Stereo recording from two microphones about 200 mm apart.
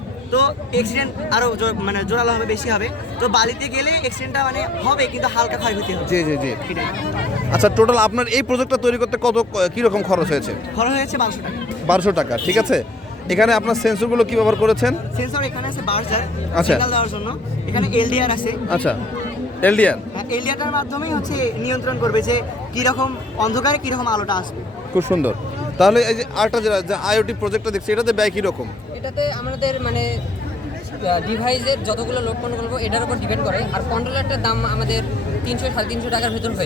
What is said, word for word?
তো অ্যাক্সিডেন্ট আরও মানে জোরালো হবে, বেশি হবে। তো বালিতে গেলে অ্যাক্সিডেন্টটা মানে হবে, কিন্তু হালকা ক্ষয়ক্ষতি হবে। জি জি জি। আচ্ছা, টোটাল আপনার এই প্রজেক্টটা তৈরি করতে কত কীরকম খরচ হয়েছে? খরচ হয়েছে বারোশো টাকা। বারোশো টাকা, ঠিক আছে। এখানে আপনার সেন্সরগুলো কি ব্যবহার করেছেন? সেন্সর এখানে আছে বার্জার সিগন্যাল দেওয়ার জন্য, এখানে এলডিআর আছে। আচ্ছা, এলডিআর এলডিআরটার মাধ্যমেই হচ্ছে নিয়ন্ত্রণ করবে যে কীরকম অন্ধকারে কীরকম আলোটা আসবে। খুব সুন্দর। তাহলে এই যে আরেকটা যে আইওটি প্রজেক্টটা দেখছি, এটাতে ব্যয় কীরকম? এটাতে আমাদের মানে ডিভাইসের যতগুলো লোড কন্ট্রোল করবো এটার উপর ডিপেন্ড করে, আর কন্ট্রোলারটার দাম আমাদের তিনশো সাড়ে তিনশো টাকার ভেতর হয়ে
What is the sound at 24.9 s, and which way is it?
A man's voice, 10° right (ahead or behind).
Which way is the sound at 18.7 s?
5° left (ahead or behind).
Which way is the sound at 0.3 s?
55° left (ahead or behind).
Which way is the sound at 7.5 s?
5° right (ahead or behind).